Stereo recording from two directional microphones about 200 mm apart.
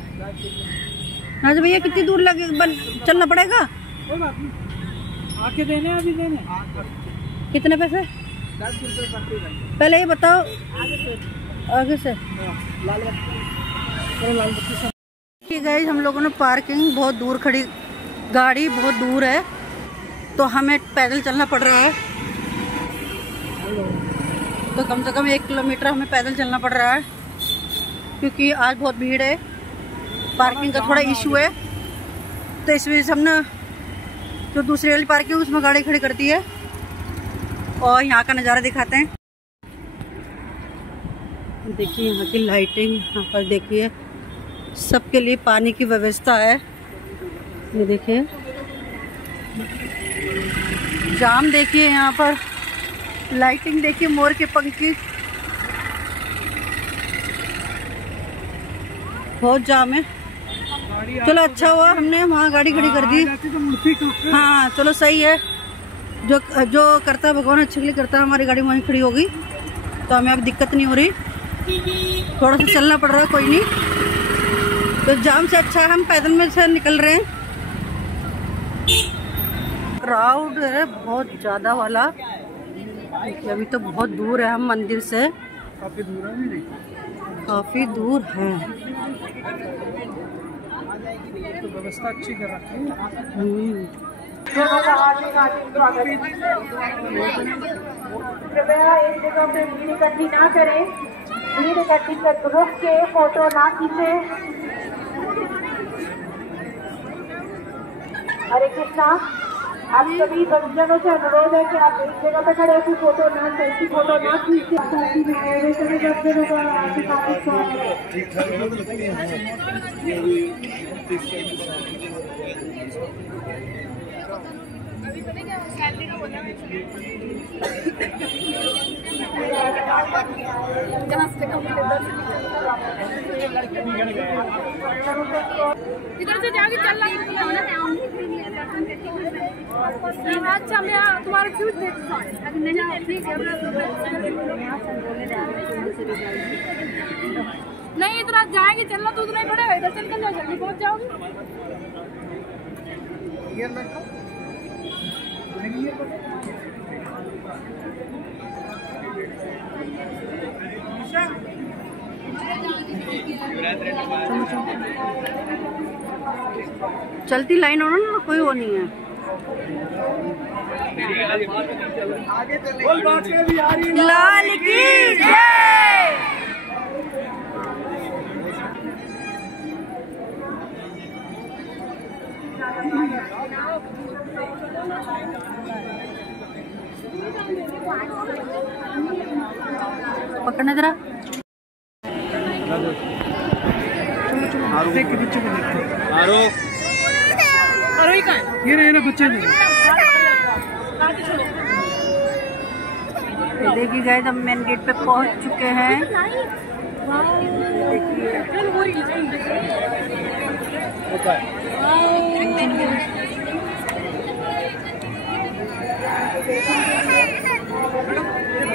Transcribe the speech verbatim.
राजू भैया कितनी दूर लगे चलना पड़ेगा? आके देने अभी देने। कितने पैसे? दस रुपए। पहले ये बताओ आगे से आगे से लाल बत्ती लाल बत्ती। गाइस हम लोगों ने पार्किंग बहुत दूर खड़ी, गाड़ी बहुत दूर है तो हमें पैदल चलना पड़ रहा है। तो कम से कम एक किलोमीटर हमें पैदल चलना पड़ रहा है क्योंकि आज बहुत भीड़ है, पार्किंग का थोड़ा इशू है। तो इस वजह से हमने जो दूसरी वाली पार्किंग है उसमें गाड़ी खड़ी करती है और यहाँ का नज़ारा दिखाते हैं। देखिए यहाँ की लाइटिंग, यहाँ पर देखिए सबके लिए पानी की व्यवस्था है। ये देखिए जाम, देखिए यहाँ पर लाइटिंग, देखिए मोर के पंख, बहुत जाम है। चलो अच्छा हुआ हमने वहाँ गाड़ी खड़ी कर दी। हाँ चलो सही है, जो जो करता है भगवान अच्छे के लिए करता है। हमारी गाड़ी वहीं खड़ी होगी तो हमें अब दिक्कत नहीं हो रही, थोड़ा सा चलना पड़ रहा है, कोई नहीं। तो जाम से अच्छा हम पैदल में से निकल रहे हैं। क्राउड है बहुत ज़्यादा वाला, अभी तो बहुत दूर है हम मंदिर से, काफी दूर है, काफी दूर है। तो व्यवस्था अच्छी कर रखी है। कृपया एक जगह पे भीड़ इकट्ठी ना करें, भीड़ इकट्ठी कर रुक के फोटो ना खींचे। हरे कृष्णा, आप सभी भक्तजनों से अनुरोध है कि आप एक जगह पे खड़े होकर फोटो ना सेल्फी फोटो ना खींचे। सभी भक्तजनों का हार्दिक स्वागत इधर से जाके चल रहा अच्छा मैं तुम्हारा फ्यूज देखता हूँ। अभी नहीं ठीक है, नहीं इतना जाएंगे चलना तो उतना ही पड़ेगा, इधर चल कर जल्दी पहुँच जाओगे। चलती लाइन होना ना, कोई वो नहीं है। लाल की जय। पकड़ना जरा देख बच्चे को देख। आरो आरो ही कहाँ है? ये रहे ना बच्चे ने। देखिए गाइस हम मेन गेट पे पहुंच चुके हैं। देखिए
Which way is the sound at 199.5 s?
40° right (ahead or behind).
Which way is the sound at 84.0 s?
10° left (ahead or behind).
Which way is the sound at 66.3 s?
40° left (ahead or behind).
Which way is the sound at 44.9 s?
40° left (ahead or behind).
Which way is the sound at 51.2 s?
15° left (ahead or behind).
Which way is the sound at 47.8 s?
25° left (ahead or behind).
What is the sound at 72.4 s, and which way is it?
Speech, 40° left (ahead or behind).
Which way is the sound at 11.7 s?
20° left (ahead or behind).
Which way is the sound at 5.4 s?
45° right (ahead or behind).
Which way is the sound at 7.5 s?
30° left (ahead or behind).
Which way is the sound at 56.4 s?
35° right (ahead or behind).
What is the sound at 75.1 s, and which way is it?
Speech, 35° left (ahead or behind).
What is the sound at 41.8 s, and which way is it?
Speech, 35° left (ahead or behind).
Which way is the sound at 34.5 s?
15° left (ahead or behind).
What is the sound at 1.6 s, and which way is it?
A man's voice, 45° left (ahead or behind).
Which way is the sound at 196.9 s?
30° left (ahead or behind).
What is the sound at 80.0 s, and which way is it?
Speech, 10° right (ahead or behind).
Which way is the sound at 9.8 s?
35° left (ahead or behind).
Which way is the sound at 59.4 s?
35° left (ahead or behind).